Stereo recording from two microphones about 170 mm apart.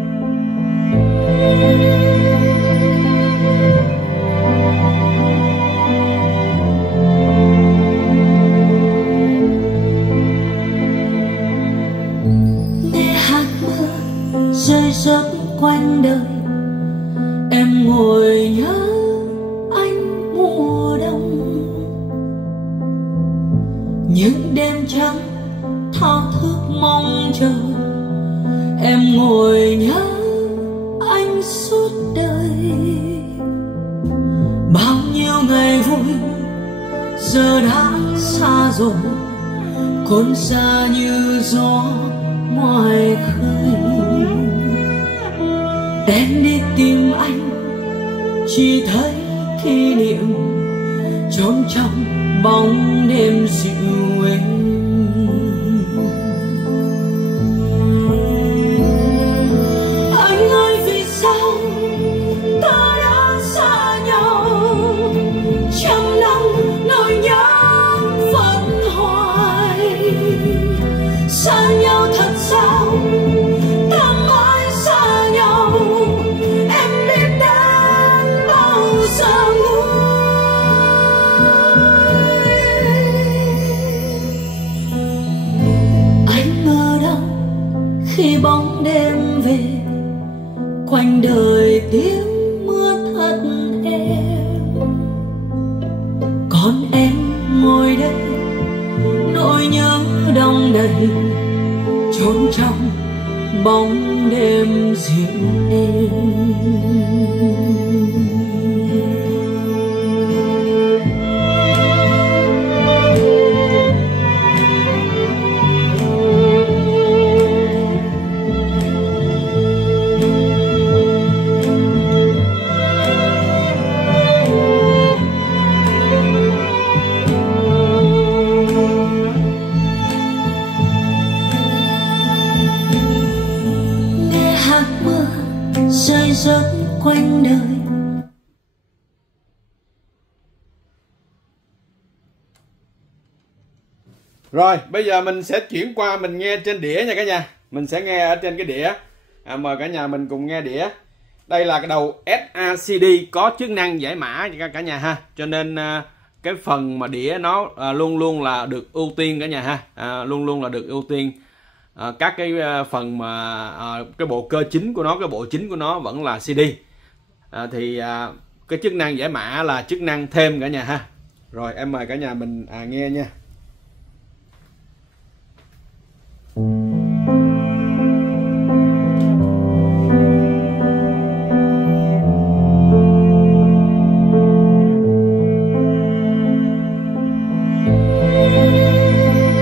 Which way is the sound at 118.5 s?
30° left (ahead or behind).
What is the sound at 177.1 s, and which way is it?
Music, 35° left (ahead or behind).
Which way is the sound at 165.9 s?
Centre (ahead or behind).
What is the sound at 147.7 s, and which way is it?
Speech, 15° right (ahead or behind).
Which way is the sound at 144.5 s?
15° right (ahead or behind).